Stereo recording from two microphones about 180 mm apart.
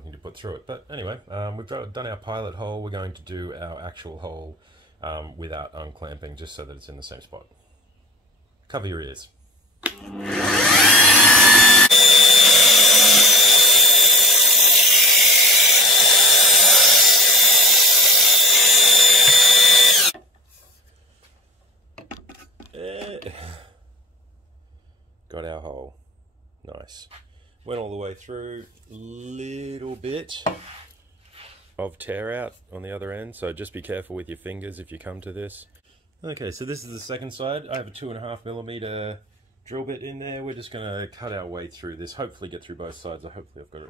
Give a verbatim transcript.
to put through it. But anyway, um, we've done our pilot hole. We're going to do our actual hole um, without unclamping, just so that it's in the same spot. Cover your ears. Got our hole. Nice. Went all the way through. Little bit of tear out on the other end, so just be careful with your fingers if you come to this. Okay, so this is the second side. I have a two and a half millimeter drill bit in there. We're just going to cut our way through this, hopefully get through both sides. Hopefully I've got it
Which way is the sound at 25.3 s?
25° right (ahead or behind).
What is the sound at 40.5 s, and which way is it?
Speech, 30° right (ahead or behind).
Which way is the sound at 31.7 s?
10° right (ahead or behind).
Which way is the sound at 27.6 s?
35° right (ahead or behind).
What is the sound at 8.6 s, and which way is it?
Speech, 25° right (ahead or behind).